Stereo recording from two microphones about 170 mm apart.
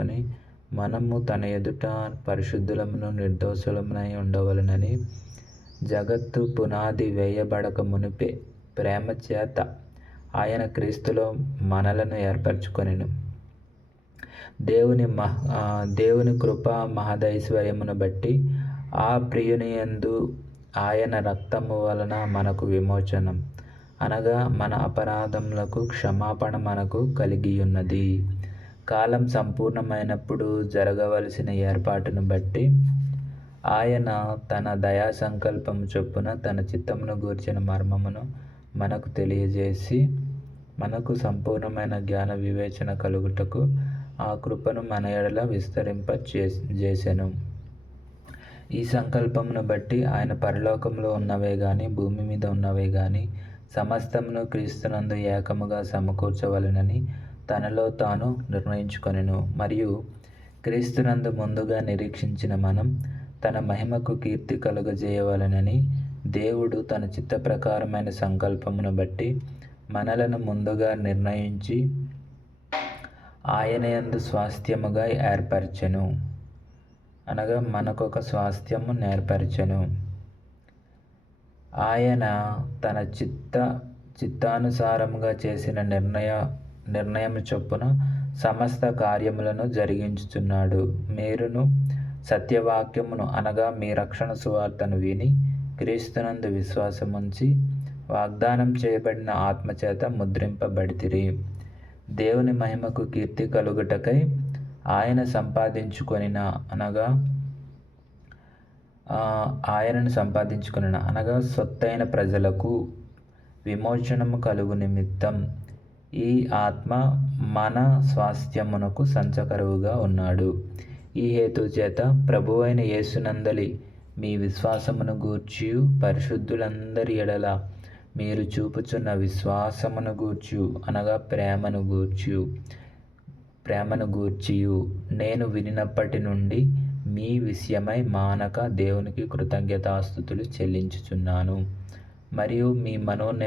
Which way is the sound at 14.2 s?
35° left (ahead or behind).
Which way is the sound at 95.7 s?
Centre (ahead or behind).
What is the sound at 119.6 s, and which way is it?
Speech, centre (ahead or behind).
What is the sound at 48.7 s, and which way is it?
A man's voice, centre (ahead or behind).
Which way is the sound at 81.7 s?
5° left (ahead or behind).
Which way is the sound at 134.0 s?
Centre (ahead or behind).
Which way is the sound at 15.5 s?
35° left (ahead or behind).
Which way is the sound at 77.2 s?
Centre (ahead or behind).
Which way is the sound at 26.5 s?
35° left (ahead or behind).